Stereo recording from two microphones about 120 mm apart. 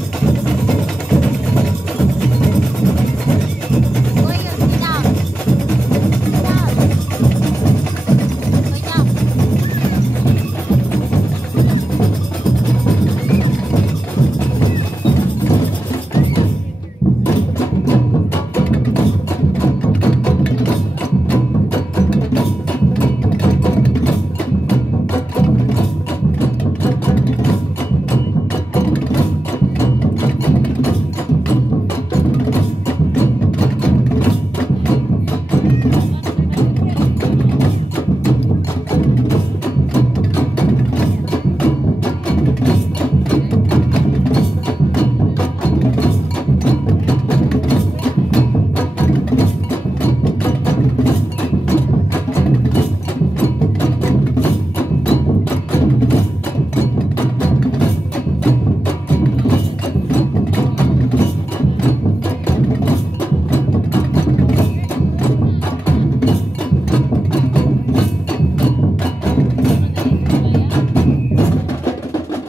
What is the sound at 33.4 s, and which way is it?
Music, 10° left (ahead or behind).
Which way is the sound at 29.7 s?
20° left (ahead or behind).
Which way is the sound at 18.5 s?
15° left (ahead or behind).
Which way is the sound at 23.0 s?
15° left (ahead or behind).